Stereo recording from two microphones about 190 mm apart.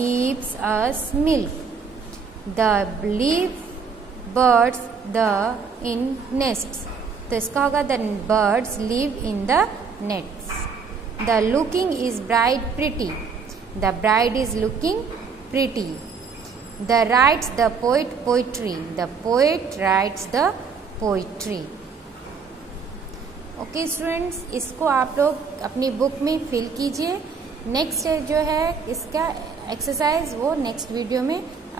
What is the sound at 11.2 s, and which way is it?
A woman's voice, 15° right (ahead or behind).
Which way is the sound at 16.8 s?
15° right (ahead or behind).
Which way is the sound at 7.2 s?
10° right (ahead or behind).